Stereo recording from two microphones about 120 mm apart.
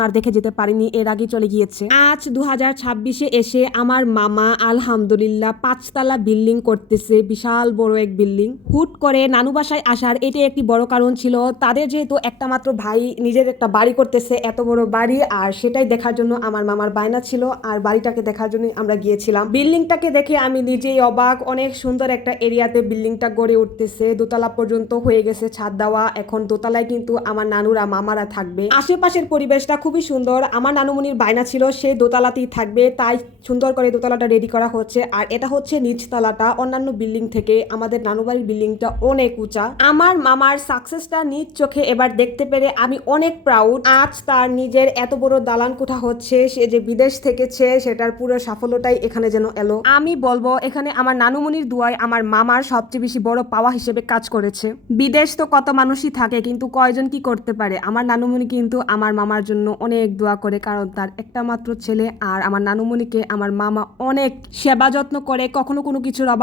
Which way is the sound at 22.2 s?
45° left (ahead or behind).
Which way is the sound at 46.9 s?
30° left (ahead or behind).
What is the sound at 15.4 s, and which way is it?
A woman's voice, 45° left (ahead or behind).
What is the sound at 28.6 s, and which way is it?
Speech, 55° left (ahead or behind).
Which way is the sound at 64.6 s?
50° left (ahead or behind).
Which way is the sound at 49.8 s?
40° left (ahead or behind).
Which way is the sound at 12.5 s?
30° left (ahead or behind).